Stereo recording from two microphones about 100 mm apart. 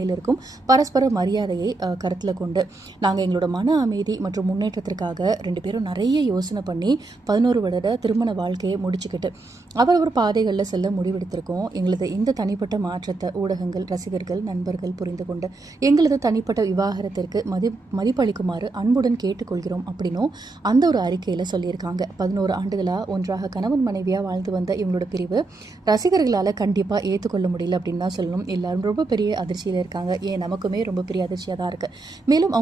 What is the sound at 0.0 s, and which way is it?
A woman's voice, 35° right (ahead or behind).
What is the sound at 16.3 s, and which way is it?
A woman's voice, 35° right (ahead or behind).